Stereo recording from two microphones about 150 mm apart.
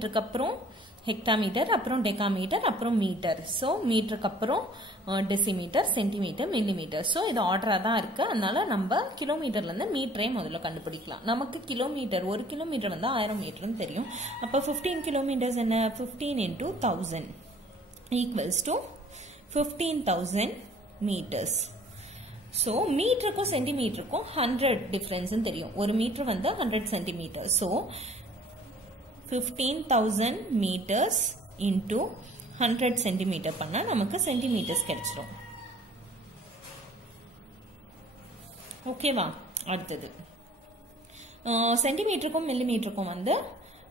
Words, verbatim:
அப்புறம் ஹெக்டாமீட்டர், அப்புறம் டெகாமீட்டர், அப்புறம் மீட்டர். ஸோ மீட்டருக்கு அப்புறம் டெசிமீட்டர், சென்டிமீட்டர், மில்லிமீட்டர். ஸோ இது ஆர்டரா தான் இருக்கு. அதனால நம்ம கிலோமீட்டர்ல இருந்து மீட்டரே முதல்ல கண்டுபிடிக்கலாம். நமக்கு கிலோமீட்டர் ஒரு கிலோமீட்டர் வந்து ஆயிரம் மீட்டர்னு தெரியும். அப்போ பிப்டீன் கிலோமீட்டர்ஸ் என்ன, fifteen into thousand equals to fifteen thousand meters. So மீட்டருக்கும் சென்டிமீட்டருக்கும் hundred difference தெரியும். ஒரு மீட்டர் வந்து hundred centimetre. So fifteen thousand meters into one hundred centimeter பண்ணா நமக்கு சென்டிமீட்டர்ஸ் கிடைச்சிரும். ஓகேவா? அடுத்தது சென்டிமீட்டருக்கும் மில்லிமீட்டருக்கும் வந்து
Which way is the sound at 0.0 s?
35° right (ahead or behind).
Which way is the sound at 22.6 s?
45° right (ahead or behind).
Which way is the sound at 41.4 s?
50° right (ahead or behind).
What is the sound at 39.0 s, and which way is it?
A woman's voice, 45° right (ahead or behind).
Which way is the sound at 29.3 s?
50° right (ahead or behind).